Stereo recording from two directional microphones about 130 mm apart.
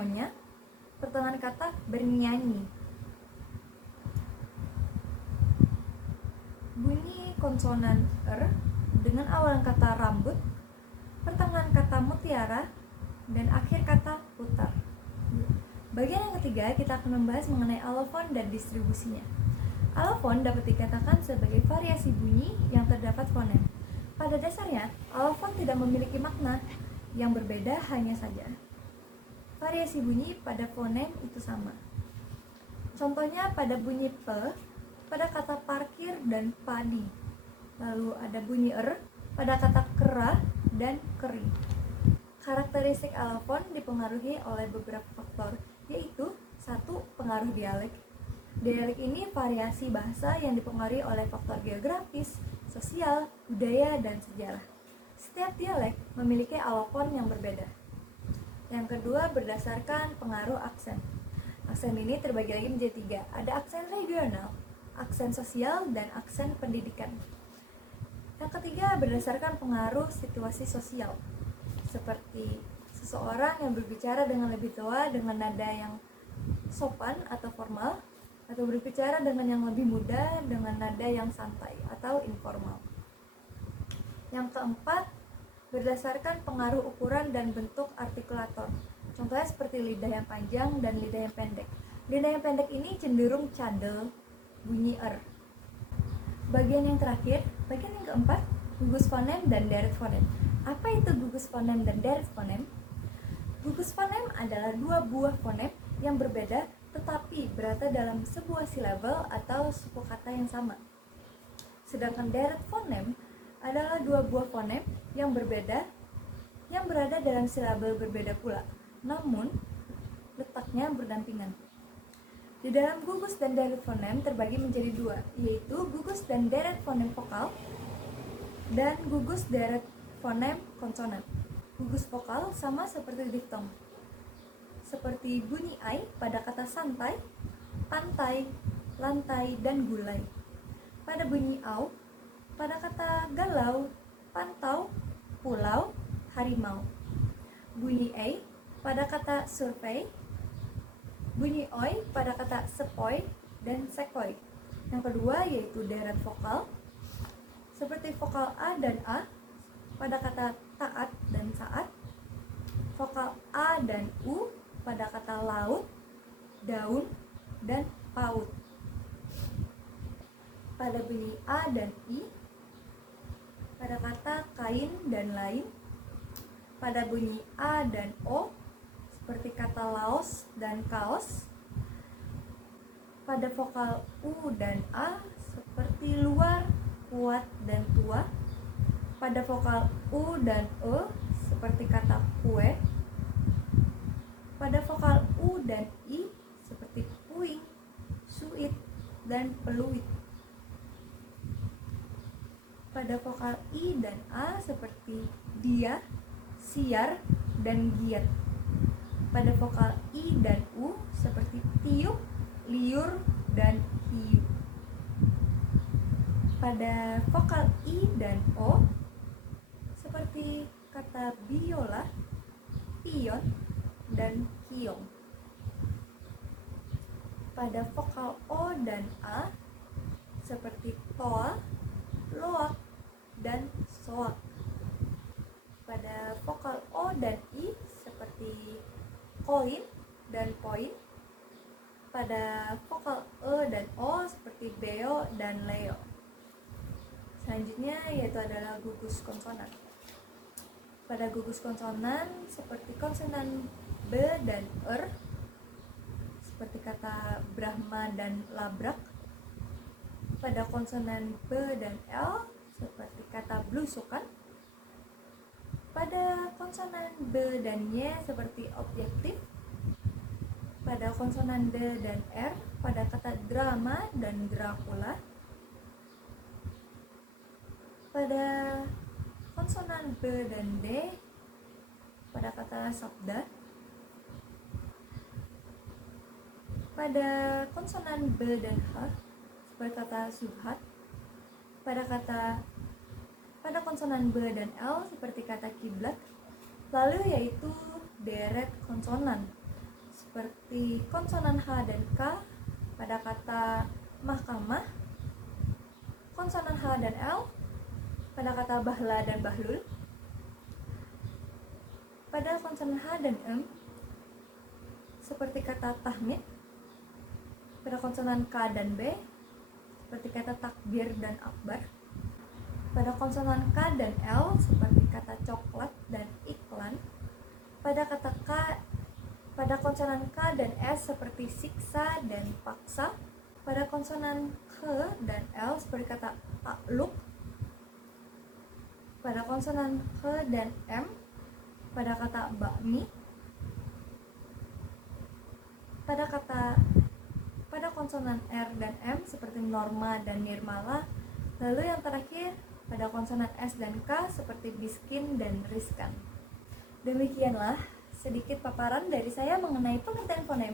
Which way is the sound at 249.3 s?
25° left (ahead or behind).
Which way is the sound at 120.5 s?
20° left (ahead or behind).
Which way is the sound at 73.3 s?
20° left (ahead or behind).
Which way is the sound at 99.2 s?
20° left (ahead or behind).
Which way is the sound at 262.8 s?
30° left (ahead or behind).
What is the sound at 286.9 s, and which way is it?
Speech, 20° left (ahead or behind).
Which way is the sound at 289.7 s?
20° left (ahead or behind).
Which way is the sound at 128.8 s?
20° left (ahead or behind).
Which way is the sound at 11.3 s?
20° left (ahead or behind).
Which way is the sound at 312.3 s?
20° left (ahead or behind).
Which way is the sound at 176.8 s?
20° left (ahead or behind).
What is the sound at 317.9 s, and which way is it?
Speech, 20° left (ahead or behind).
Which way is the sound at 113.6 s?
20° left (ahead or behind).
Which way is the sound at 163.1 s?
20° left (ahead or behind).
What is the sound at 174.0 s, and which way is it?
A woman's voice, 20° left (ahead or behind).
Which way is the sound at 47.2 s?
20° left (ahead or behind).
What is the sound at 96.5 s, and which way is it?
A woman's voice, 20° left (ahead or behind).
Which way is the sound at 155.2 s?
20° left (ahead or behind).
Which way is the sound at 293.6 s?
20° left (ahead or behind).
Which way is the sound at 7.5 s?
20° left (ahead or behind).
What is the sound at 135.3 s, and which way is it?
A woman's voice, 20° left (ahead or behind).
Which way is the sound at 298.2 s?
20° left (ahead or behind).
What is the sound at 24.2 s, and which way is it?
A woman's voice, 20° left (ahead or behind).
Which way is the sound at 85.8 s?
20° left (ahead or behind).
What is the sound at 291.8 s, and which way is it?
Speech, 20° left (ahead or behind).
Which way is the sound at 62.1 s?
20° left (ahead or behind).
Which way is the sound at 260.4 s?
20° left (ahead or behind).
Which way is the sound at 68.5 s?
20° left (ahead or behind).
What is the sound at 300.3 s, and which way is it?
A woman's voice, 20° left (ahead or behind).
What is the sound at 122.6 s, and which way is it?
A woman's voice, 20° left (ahead or behind).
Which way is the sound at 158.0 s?
20° left (ahead or behind).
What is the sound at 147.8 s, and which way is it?
A woman's voice, 20° left (ahead or behind).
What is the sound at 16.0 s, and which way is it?
A woman's voice, 20° left (ahead or behind).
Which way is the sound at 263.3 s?
20° left (ahead or behind).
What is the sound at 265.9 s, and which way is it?
A woman's voice, 25° left (ahead or behind).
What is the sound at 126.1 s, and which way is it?
A woman's voice, 20° left (ahead or behind).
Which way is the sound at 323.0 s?
25° left (ahead or behind).